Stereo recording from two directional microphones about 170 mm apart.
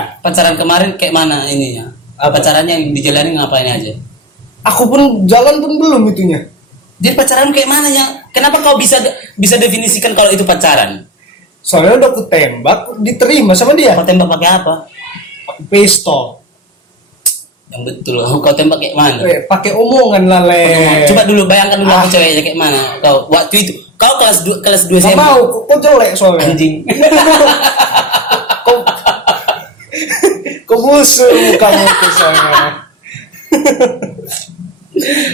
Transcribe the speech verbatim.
Pacaran kemarin kayak mana ininya? Pacarannya yang dijalani ngapain aja? Aku pun jalan pun belum itunya. Jadi pacaran kayak mana ya? Kenapa kau bisa bisa definisikan kalau itu pacaran? Soalnya udah aku tembak, diterima sama dia. Kau tembak pakai apa? Pistol. Yang betul. Kau tembak kayak mana? Eh, pakai omongan lah, Le. Coba dulu bayangkan dulu ah. Aku ceweknya kayak mana. Kau waktu itu kau kelas dua kelas dua S M P. Mau, kau jelek soalnya. Anjing. Kau kau busuk kamu tuh soalnya.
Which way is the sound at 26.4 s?
50° left (ahead or behind).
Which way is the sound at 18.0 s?
55° left (ahead or behind).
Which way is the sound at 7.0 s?
60° left (ahead or behind).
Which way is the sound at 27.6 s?
45° left (ahead or behind).